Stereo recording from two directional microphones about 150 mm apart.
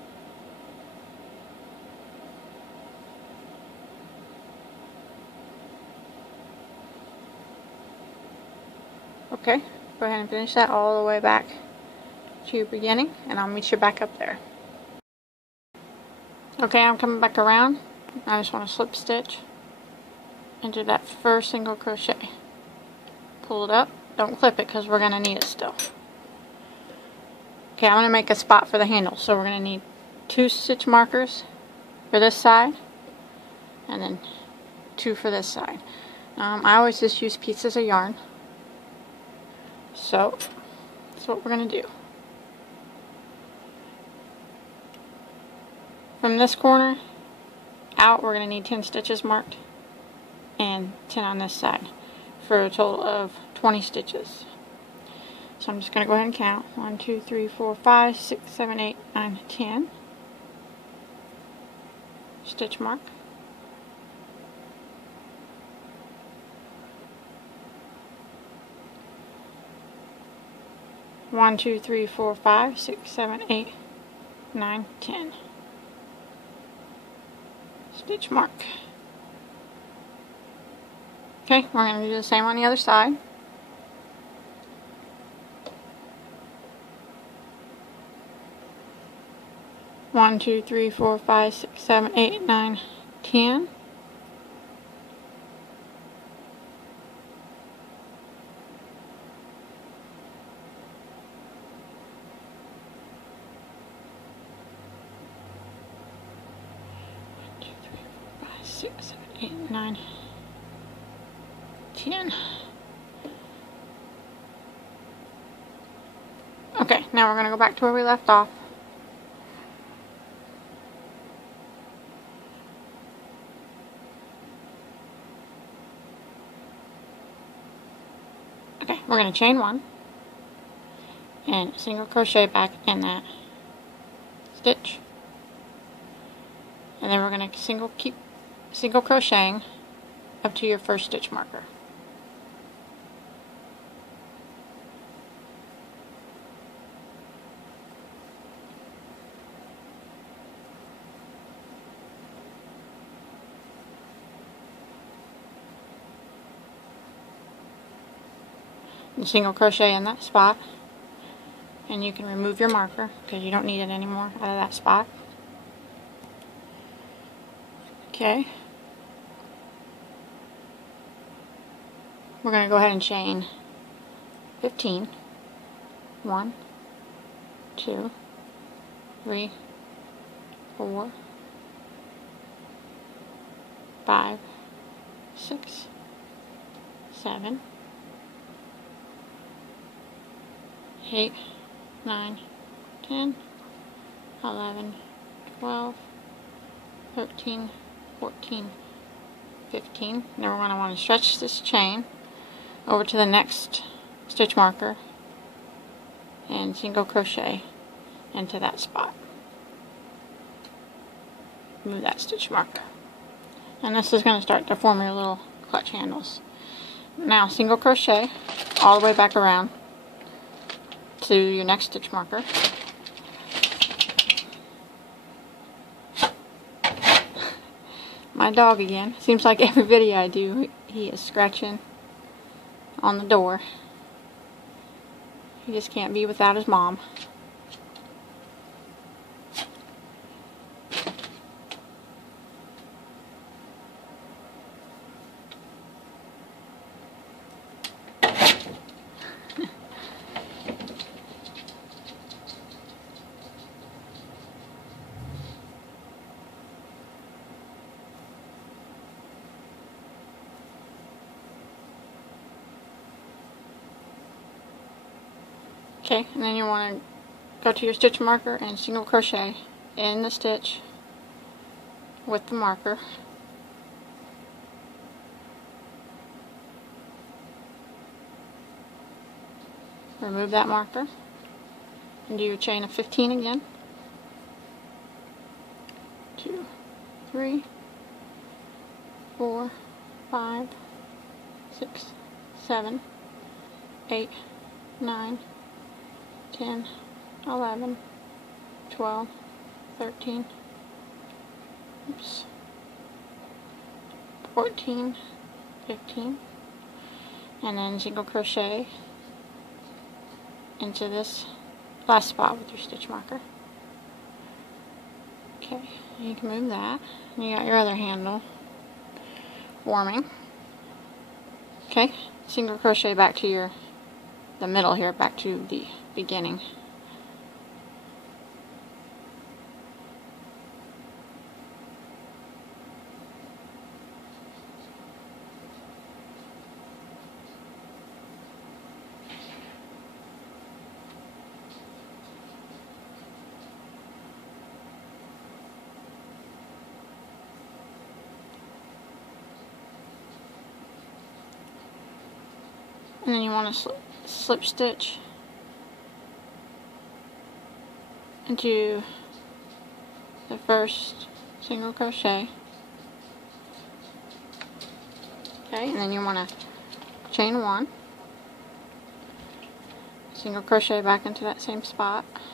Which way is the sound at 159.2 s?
45° left (ahead or behind).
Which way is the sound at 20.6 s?
35° left (ahead or behind).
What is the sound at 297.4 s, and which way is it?
Speech, 35° left (ahead or behind).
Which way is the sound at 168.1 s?
55° left (ahead or behind).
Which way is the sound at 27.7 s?
35° left (ahead or behind).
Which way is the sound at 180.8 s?
35° left (ahead or behind).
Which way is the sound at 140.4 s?
45° left (ahead or behind).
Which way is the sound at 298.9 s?
35° left (ahead or behind).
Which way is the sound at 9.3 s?
25° left (ahead or behind).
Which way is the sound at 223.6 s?
45° right (ahead or behind).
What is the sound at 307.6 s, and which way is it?
A woman's voice, 35° left (ahead or behind).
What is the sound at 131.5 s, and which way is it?
A woman's voice, 45° left (ahead or behind).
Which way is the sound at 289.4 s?
35° left (ahead or behind).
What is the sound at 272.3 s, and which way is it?
A woman's voice, 30° left (ahead or behind).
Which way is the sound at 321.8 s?
45° left (ahead or behind).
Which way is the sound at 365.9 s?
20° left (ahead or behind).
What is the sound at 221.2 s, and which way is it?
A woman's voice, 40° left (ahead or behind).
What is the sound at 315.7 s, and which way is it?
A woman's voice, 35° left (ahead or behind).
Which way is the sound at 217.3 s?
40° left (ahead or behind).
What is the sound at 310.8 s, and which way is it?
A woman's voice, 40° left (ahead or behind).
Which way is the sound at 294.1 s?
35° left (ahead or behind).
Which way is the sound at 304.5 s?
35° left (ahead or behind).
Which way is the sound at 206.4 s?
40° left (ahead or behind).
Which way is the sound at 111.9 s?
40° left (ahead or behind).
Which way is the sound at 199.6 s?
45° left (ahead or behind).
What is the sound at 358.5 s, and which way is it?
A woman's voice, 35° left (ahead or behind).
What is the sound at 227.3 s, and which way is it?
Speech, 40° left (ahead or behind).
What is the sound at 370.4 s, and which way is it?
A woman's voice, 30° left (ahead or behind).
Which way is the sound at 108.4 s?
45° left (ahead or behind).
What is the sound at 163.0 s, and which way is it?
A woman's voice, 50° left (ahead or behind).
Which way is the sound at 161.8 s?
45° left (ahead or behind).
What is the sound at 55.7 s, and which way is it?
Speech, 50° left (ahead or behind).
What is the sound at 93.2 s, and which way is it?
Speech, 45° left (ahead or behind).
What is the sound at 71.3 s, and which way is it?
A woman's voice, 50° left (ahead or behind).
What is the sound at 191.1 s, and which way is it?
A woman's voice, 50° left (ahead or behind).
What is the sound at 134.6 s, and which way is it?
Speech, 45° left (ahead or behind).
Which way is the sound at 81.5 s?
40° left (ahead or behind).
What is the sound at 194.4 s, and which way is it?
A woman's voice, 40° left (ahead or behind).